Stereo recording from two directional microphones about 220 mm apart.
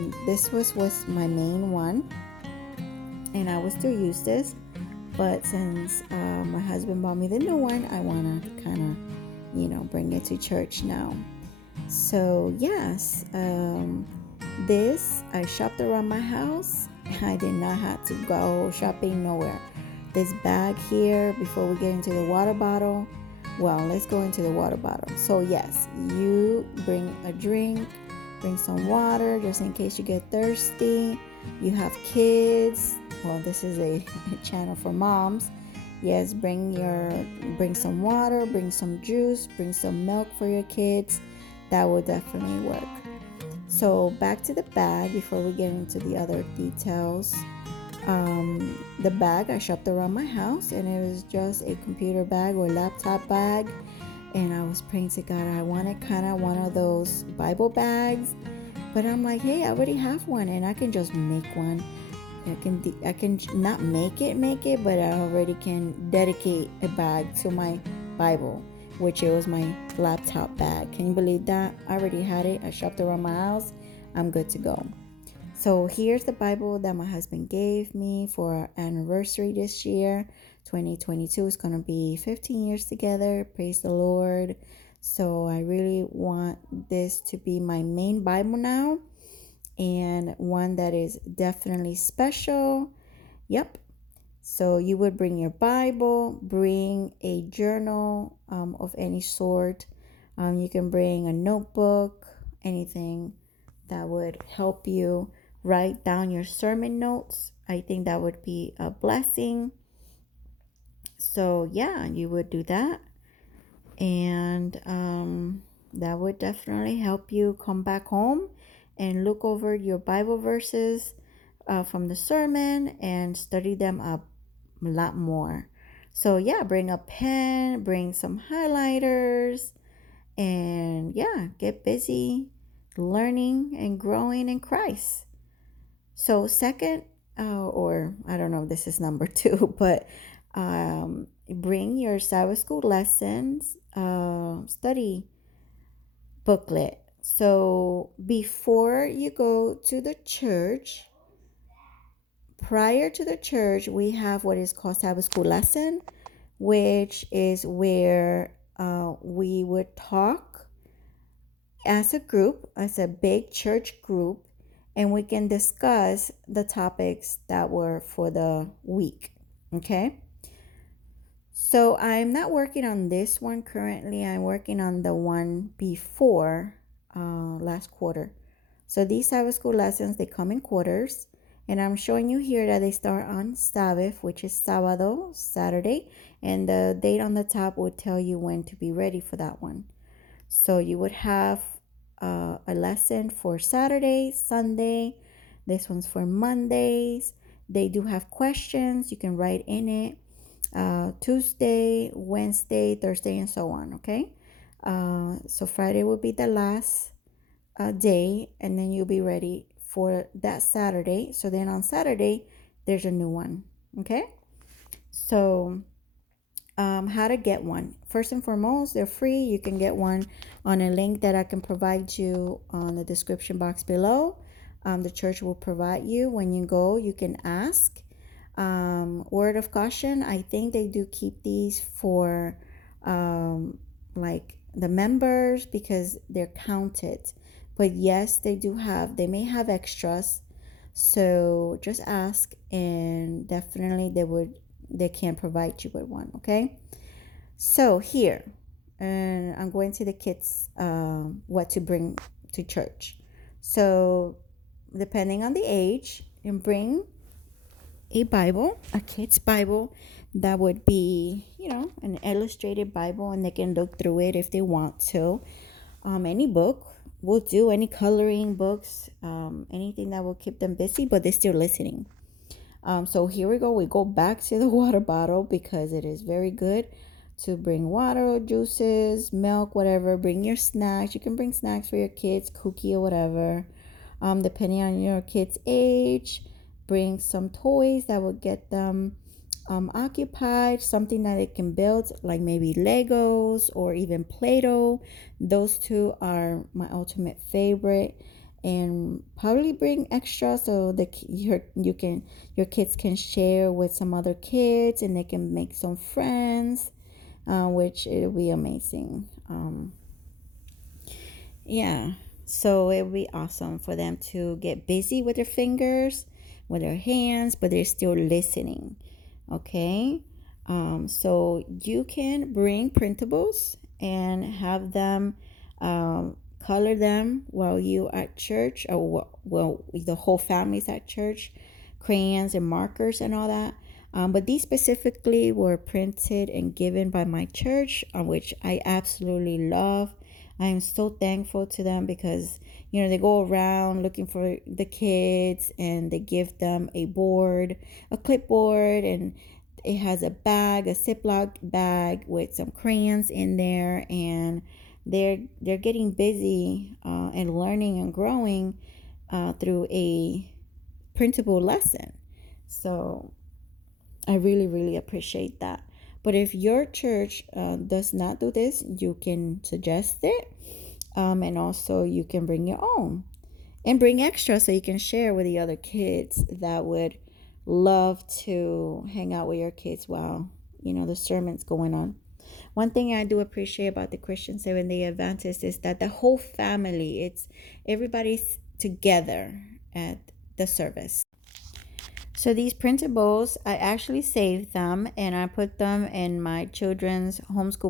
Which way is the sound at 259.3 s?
50° left (ahead or behind).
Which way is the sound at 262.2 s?
30° left (ahead or behind).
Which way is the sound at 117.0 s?
35° left (ahead or behind).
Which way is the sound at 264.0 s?
50° left (ahead or behind).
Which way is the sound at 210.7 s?
45° left (ahead or behind).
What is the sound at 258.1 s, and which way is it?
Speech, 50° left (ahead or behind).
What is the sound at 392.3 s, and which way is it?
Speech, 35° left (ahead or behind).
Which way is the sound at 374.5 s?
50° left (ahead or behind).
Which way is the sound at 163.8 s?
45° left (ahead or behind).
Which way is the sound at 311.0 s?
55° left (ahead or behind).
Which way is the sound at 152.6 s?
50° left (ahead or behind).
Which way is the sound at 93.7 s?
45° left (ahead or behind).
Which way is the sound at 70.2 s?
50° left (ahead or behind).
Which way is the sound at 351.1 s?
45° left (ahead or behind).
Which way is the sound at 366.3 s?
50° left (ahead or behind).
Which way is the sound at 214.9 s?
35° left (ahead or behind).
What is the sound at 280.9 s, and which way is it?
Speech, 45° left (ahead or behind).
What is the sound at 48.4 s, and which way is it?
Speech, centre (ahead or behind).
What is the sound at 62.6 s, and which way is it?
Speech, 50° left (ahead or behind).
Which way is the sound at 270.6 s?
35° left (ahead or behind).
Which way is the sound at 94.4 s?
45° left (ahead or behind).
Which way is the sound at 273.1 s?
45° left (ahead or behind).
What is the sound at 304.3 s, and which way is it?
Speech, 45° left (ahead or behind).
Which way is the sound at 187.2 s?
40° left (ahead or behind).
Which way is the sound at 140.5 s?
35° left (ahead or behind).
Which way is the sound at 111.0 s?
35° left (ahead or behind).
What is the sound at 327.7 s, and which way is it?
Speech, 45° left (ahead or behind).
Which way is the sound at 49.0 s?
45° left (ahead or behind).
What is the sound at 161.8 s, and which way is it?
A woman's voice, 45° left (ahead or behind).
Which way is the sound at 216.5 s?
40° left (ahead or behind).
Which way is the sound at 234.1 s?
50° left (ahead or behind).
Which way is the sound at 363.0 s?
25° left (ahead or behind).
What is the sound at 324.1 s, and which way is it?
Speech, 30° left (ahead or behind).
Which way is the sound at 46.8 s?
45° left (ahead or behind).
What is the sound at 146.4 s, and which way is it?
A woman's voice, 35° left (ahead or behind).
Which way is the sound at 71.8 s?
45° left (ahead or behind).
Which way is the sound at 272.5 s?
40° left (ahead or behind).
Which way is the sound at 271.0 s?
50° left (ahead or behind).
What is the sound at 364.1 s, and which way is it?
A woman's voice, 40° left (ahead or behind).